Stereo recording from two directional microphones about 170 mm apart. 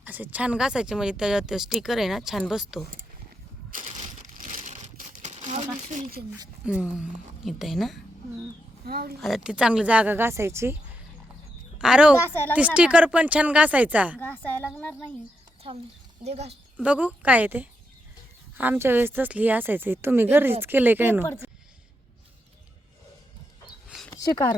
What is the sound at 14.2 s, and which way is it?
A woman's voice, 10° left (ahead or behind).